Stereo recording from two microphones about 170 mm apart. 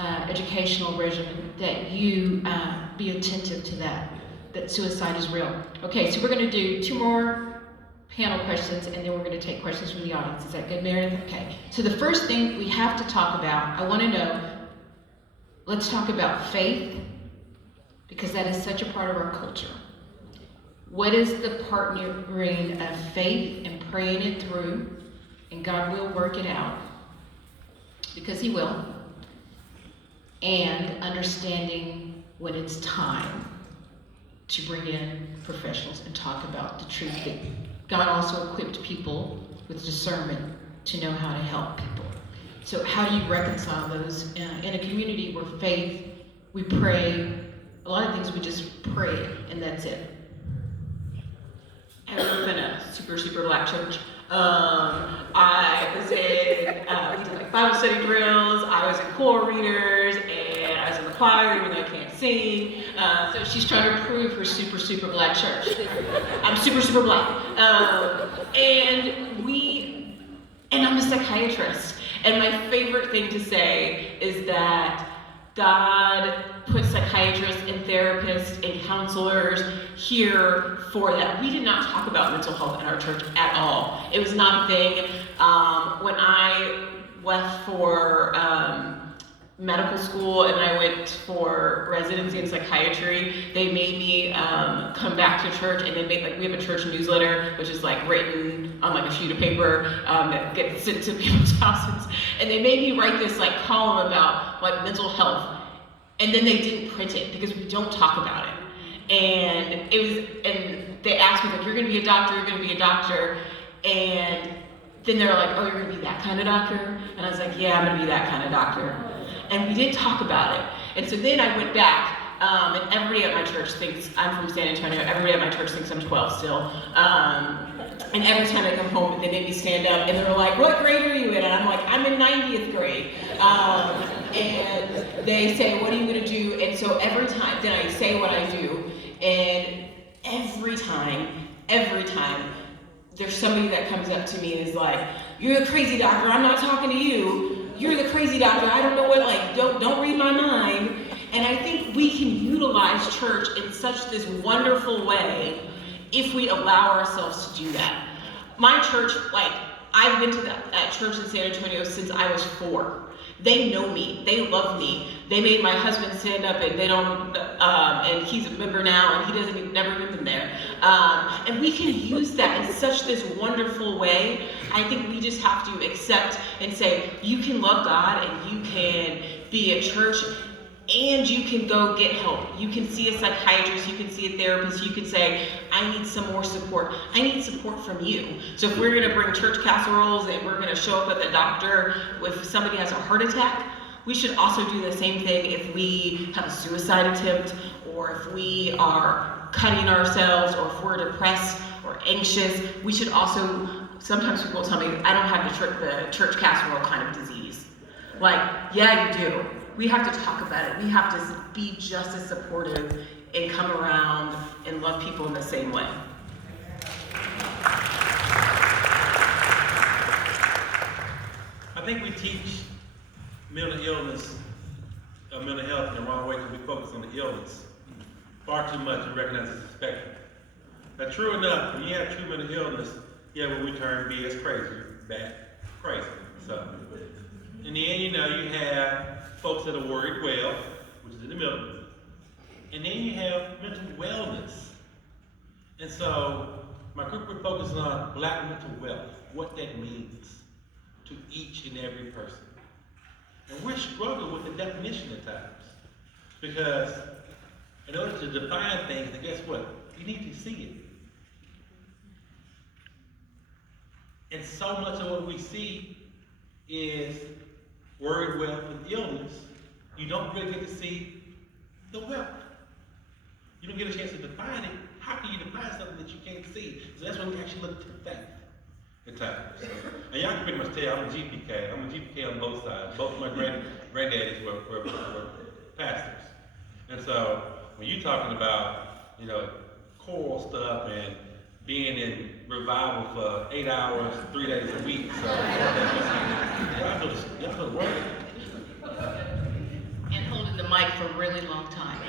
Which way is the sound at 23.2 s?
35° left (ahead or behind).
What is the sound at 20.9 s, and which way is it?
A woman's voice, 35° left (ahead or behind).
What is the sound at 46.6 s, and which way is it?
A woman's voice, 40° left (ahead or behind).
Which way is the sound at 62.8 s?
40° left (ahead or behind).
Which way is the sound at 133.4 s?
40° left (ahead or behind).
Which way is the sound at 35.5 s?
40° left (ahead or behind).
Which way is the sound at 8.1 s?
35° left (ahead or behind).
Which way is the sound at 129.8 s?
40° left (ahead or behind).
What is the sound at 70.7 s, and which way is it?
A woman's voice, 40° left (ahead or behind).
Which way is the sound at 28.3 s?
35° left (ahead or behind).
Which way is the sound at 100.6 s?
35° left (ahead or behind).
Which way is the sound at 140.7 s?
40° left (ahead or behind).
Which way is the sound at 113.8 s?
40° left (ahead or behind).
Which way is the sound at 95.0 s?
35° left (ahead or behind).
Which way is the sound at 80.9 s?
40° left (ahead or behind).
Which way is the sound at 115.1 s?
35° left (ahead or behind).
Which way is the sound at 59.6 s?
40° left (ahead or behind).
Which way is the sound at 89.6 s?
40° left (ahead or behind).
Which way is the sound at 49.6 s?
40° left (ahead or behind).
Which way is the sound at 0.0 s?
35° left (ahead or behind).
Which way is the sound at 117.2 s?
40° left (ahead or behind).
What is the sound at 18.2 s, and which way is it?
A woman's voice, 35° left (ahead or behind).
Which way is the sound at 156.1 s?
35° left (ahead or behind).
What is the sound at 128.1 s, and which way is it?
A woman's voice, 40° left (ahead or behind).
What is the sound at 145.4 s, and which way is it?
A woman's voice, 40° left (ahead or behind).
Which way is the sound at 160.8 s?
40° left (ahead or behind).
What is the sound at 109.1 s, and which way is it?
A woman's voice, 40° left (ahead or behind).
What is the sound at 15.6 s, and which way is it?
A woman's voice, 35° left (ahead or behind).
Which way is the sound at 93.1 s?
40° left (ahead or behind).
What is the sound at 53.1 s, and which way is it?
A woman's voice, 40° left (ahead or behind).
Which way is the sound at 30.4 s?
40° left (ahead or behind).